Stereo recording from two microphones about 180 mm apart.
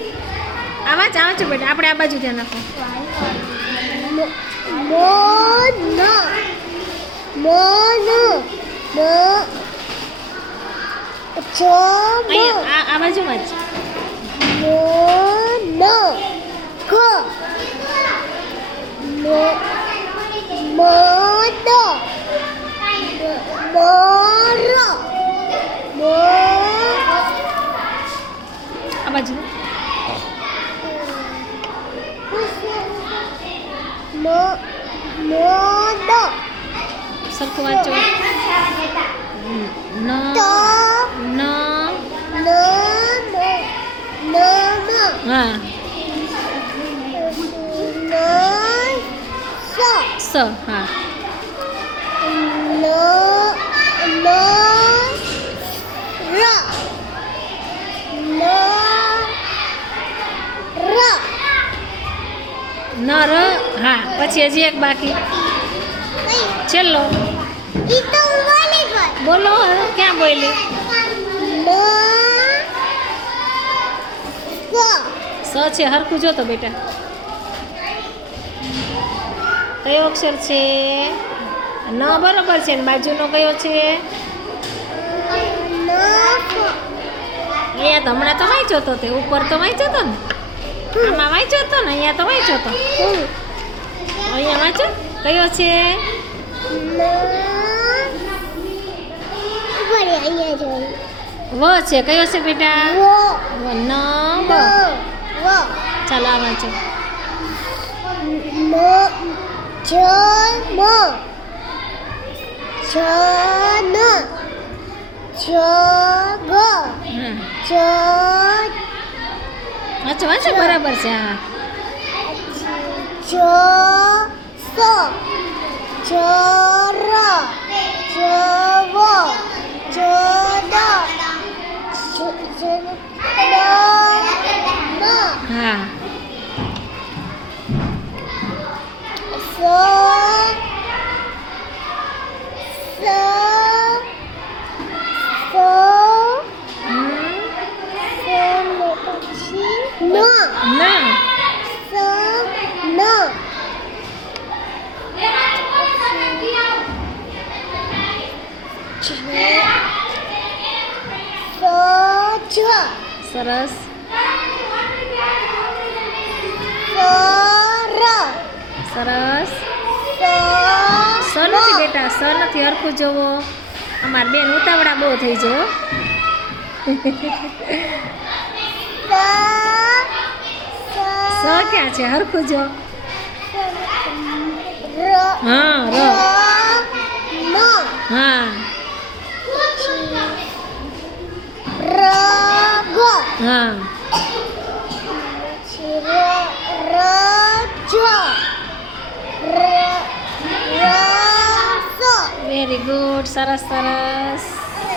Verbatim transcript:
આવા ચાવ છો બેટા આપણે આ બાજુ ધ્યાન રાખો મોન મોન મો ચો આ આ બાજુ માં મોન કો મો મોદો મોરો મો આ બાજુ મો મોદો સરખું વાંચો ન ન ન ન હા ન સ હા ન ન ર ન ર નર હા પછી હજી એક બાકી ચલો ઈ તો બોલી ગઈ બોલો ક્યાં બોલી સ છે હરખું જો તો બેટા કયો અક્ષર છે ન બરોબર છે ને બાજુનો કયો છે એ તો હમણાં તો વાંચો તો તે ઉપર તો વાંચો તો ને આમાં વાંચો તો ને અહીંયા તો વાંચો તો અહીંયા વાંચો કયો છે વ છે કયો છે બેટા ન બ ચાલો આ વાંચો મો જમો જન જગ જ વાંચો વાંચો બરાબર છે હા જ સો જર જવ જદ હા સો સો સો નો ના સો નો સો સરસ સરસ સ નથી બેટા સ નથી હરખું જોવો અમાર બેન ઉતાવળા બહુ થઈ જાય સ ક્યાં છે હરખું જો હા ર હા હા વેરી ગુડ સરસ સરસ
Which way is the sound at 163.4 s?
10° left (ahead or behind).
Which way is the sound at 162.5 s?
30° left (ahead or behind).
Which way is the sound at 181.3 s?
15° left (ahead or behind).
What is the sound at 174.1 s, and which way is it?
A woman's voice, 15° left (ahead or behind).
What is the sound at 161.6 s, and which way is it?
Child singing, 15° left (ahead or behind).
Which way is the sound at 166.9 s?
15° left (ahead or behind).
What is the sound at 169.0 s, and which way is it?
A woman's voice, 15° left (ahead or behind).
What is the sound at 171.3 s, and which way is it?
A woman's voice, 15° left (ahead or behind).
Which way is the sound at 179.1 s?
5° right (ahead or behind).